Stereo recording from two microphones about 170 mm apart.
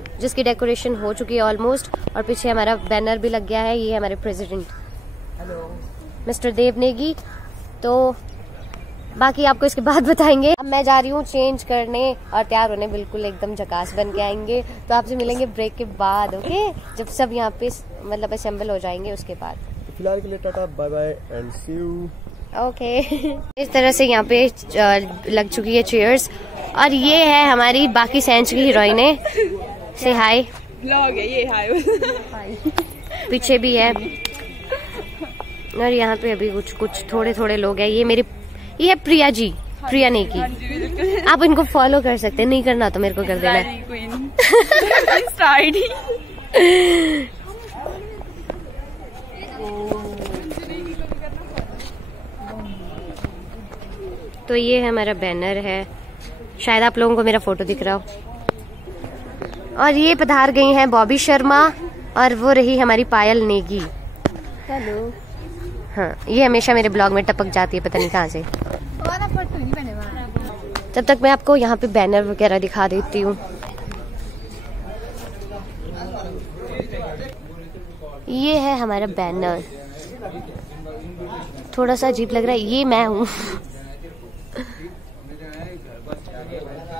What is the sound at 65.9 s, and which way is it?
Speech, 5° left (ahead or behind).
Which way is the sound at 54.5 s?
5° left (ahead or behind).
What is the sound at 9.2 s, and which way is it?
Speech, 10° left (ahead or behind).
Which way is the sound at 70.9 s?
Centre (ahead or behind).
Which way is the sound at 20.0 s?
40° right (ahead or behind).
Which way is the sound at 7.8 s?
20° left (ahead or behind).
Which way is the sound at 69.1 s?
20° left (ahead or behind).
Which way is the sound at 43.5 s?
5° right (ahead or behind).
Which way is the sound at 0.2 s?
Centre (ahead or behind).